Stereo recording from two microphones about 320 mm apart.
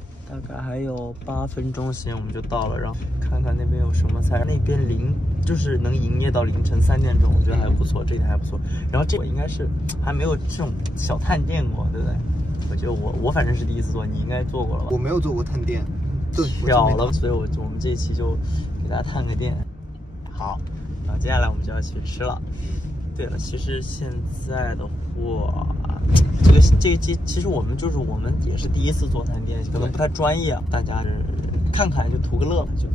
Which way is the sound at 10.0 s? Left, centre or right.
Centre.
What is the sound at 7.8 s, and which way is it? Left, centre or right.
Speech, centre.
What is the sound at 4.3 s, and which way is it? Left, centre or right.
Speech, centre.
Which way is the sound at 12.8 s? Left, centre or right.
Centre.